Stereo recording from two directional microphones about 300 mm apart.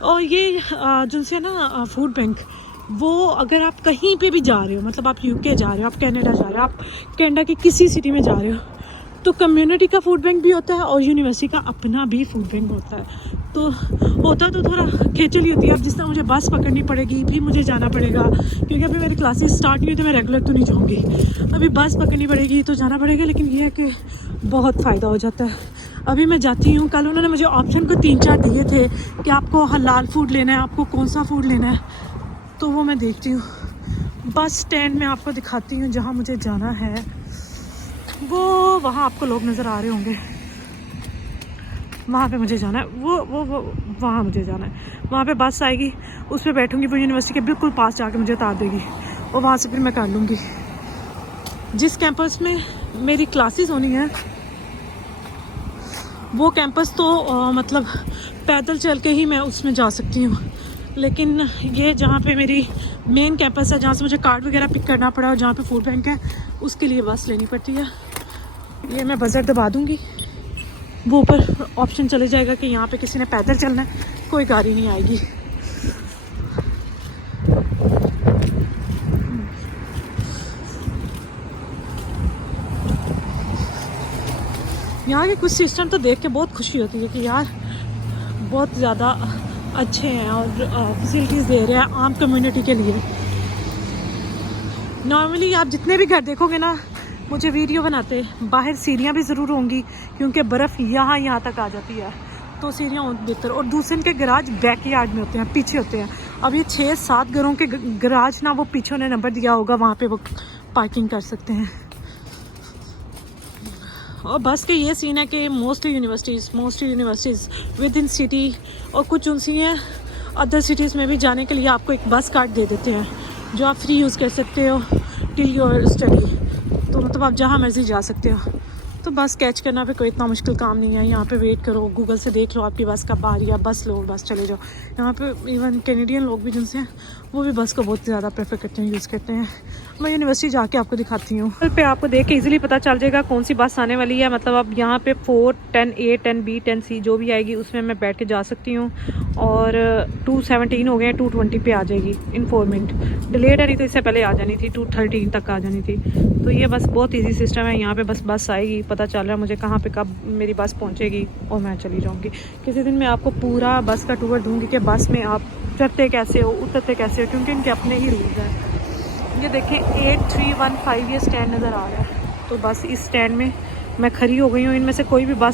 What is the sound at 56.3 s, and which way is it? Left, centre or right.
Speech, centre.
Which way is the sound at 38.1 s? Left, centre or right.
Centre.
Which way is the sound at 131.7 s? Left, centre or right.
Centre.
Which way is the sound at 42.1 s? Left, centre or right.
Centre.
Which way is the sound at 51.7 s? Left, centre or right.
Centre.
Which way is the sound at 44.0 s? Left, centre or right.
Centre.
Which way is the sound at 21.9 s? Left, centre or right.
Centre.